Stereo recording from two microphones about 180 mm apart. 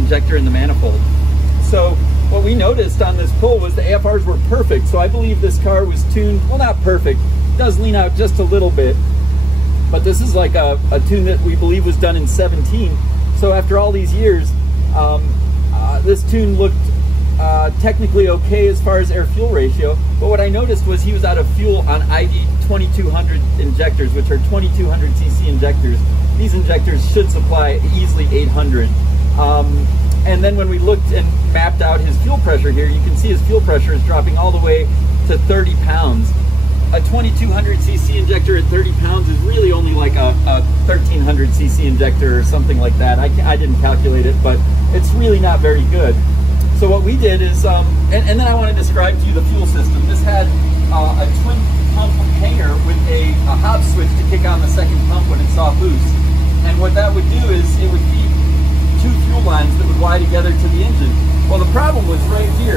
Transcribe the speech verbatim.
injector in the manifold. So what we noticed on this pull was the A F Rs were perfect. So I believe this car was tuned, well, not perfect, it does lean out just a little bit, but this is like a, a tune that we believe was done in seventeen. So after all these years, um, uh, this tune looked uh, technically okay as far as air-fuel ratio, but what I noticed was he was out of fuel on I D twenty-two hundred injectors, which are twenty-two hundred C C injectors. These injectors should supply easily eight hundred. Um, and then when we looked and mapped out his fuel pressure here, you can see his fuel pressure is dropping all the way to thirty pounds. A twenty-two hundred C C injector at thirty pounds is really only like a, a thirteen hundred C C injector or something like that. I, I didn't calculate it, but it's really not very good. So what we did is, um, and, and then I want to describe to you the fuel system. This had uh, a twin pump hanger with a, a Hobbs switch to kick on the second pump when it saw boost. And what that would do is it would feed two fuel lines that would wire together to the engine. Well, the problem was right here.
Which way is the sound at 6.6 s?
55° left (ahead or behind).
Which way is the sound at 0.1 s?
60° left (ahead or behind).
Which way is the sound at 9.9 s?
50° left (ahead or behind).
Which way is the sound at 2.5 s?
60° left (ahead or behind).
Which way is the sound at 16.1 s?
50° left (ahead or behind).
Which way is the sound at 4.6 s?
50° left (ahead or behind).